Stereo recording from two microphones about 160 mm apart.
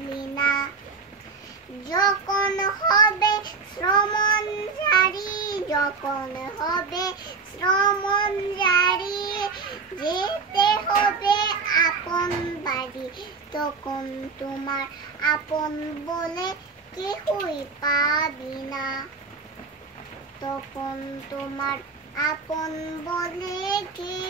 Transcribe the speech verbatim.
যখন হবে শ্রমণ জারি, যখন হবে শ্রমণ জারি, যেতে হবে আপন বাড়ি, তখন তোমার আপন বলে কেহই পাবি না, তখন তোমার আপন বলে কে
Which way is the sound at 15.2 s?
25° left (ahead or behind).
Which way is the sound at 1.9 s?
25° left (ahead or behind).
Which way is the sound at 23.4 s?
25° left (ahead or behind).